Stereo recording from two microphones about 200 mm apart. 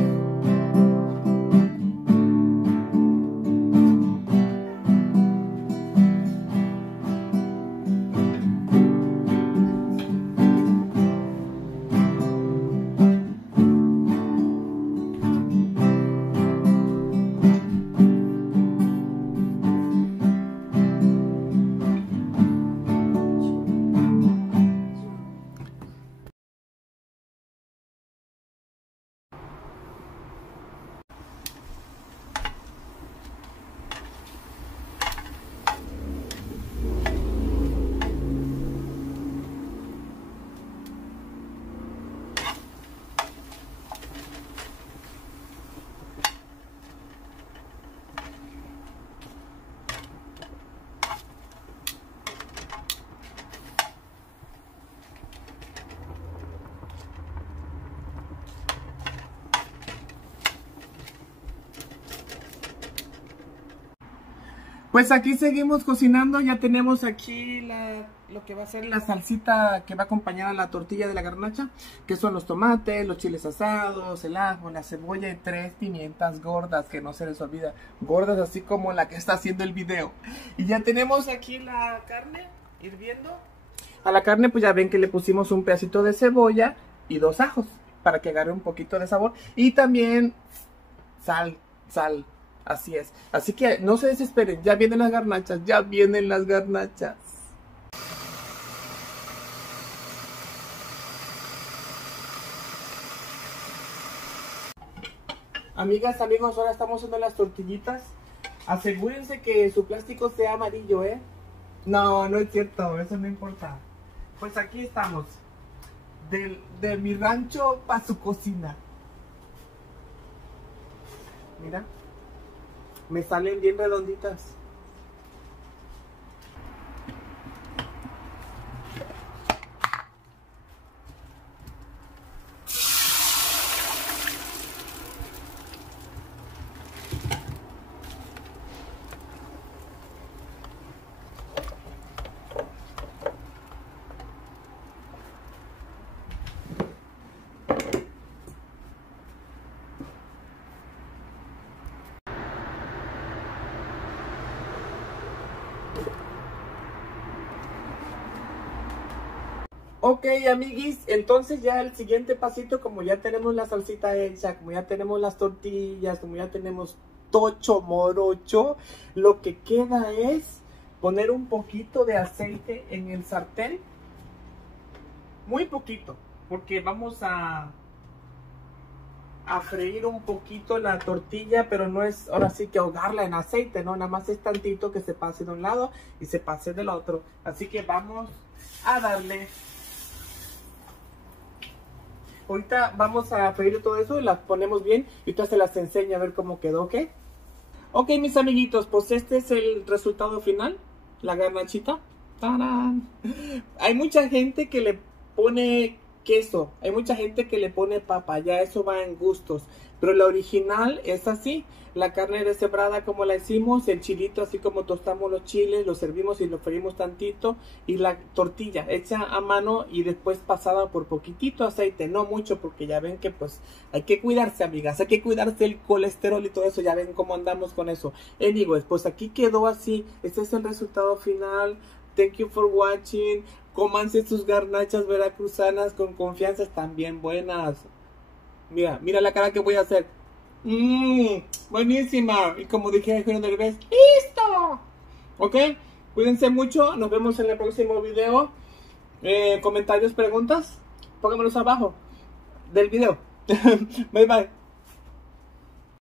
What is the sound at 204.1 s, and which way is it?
Speech, centre (ahead or behind).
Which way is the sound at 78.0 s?
10° left (ahead or behind).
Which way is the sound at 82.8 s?
50° right (ahead or behind).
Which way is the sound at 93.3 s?
Centre (ahead or behind).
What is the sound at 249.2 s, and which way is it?
Speech, centre (ahead or behind).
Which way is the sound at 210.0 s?
Centre (ahead or behind).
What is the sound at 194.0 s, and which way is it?
Speech, 5° right (ahead or behind).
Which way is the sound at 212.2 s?
Centre (ahead or behind).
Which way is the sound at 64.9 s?
Centre (ahead or behind).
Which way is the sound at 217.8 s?
Centre (ahead or behind).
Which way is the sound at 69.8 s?
Centre (ahead or behind).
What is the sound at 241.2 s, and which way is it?
A child's voice, 5° right (ahead or behind).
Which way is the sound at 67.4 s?
35° right (ahead or behind).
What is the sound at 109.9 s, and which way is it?
Speech, 15° right (ahead or behind).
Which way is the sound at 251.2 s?
Centre (ahead or behind).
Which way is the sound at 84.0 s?
5° right (ahead or behind).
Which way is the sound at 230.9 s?
10° right (ahead or behind).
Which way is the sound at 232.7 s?
Centre (ahead or behind).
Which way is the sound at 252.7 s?
Centre (ahead or behind).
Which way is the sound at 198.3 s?
Centre (ahead or behind).